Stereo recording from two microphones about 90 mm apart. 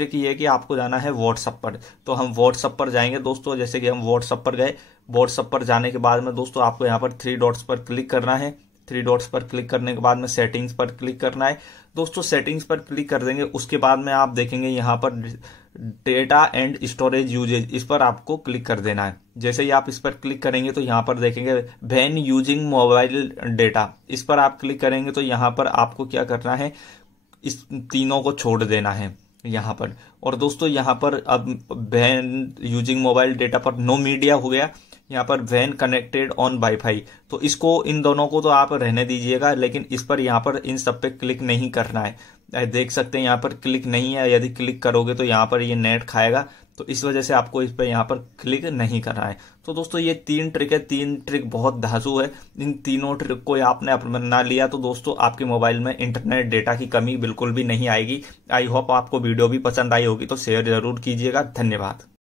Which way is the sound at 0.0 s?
40° left (ahead or behind).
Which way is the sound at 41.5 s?
40° left (ahead or behind).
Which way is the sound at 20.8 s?
40° left (ahead or behind).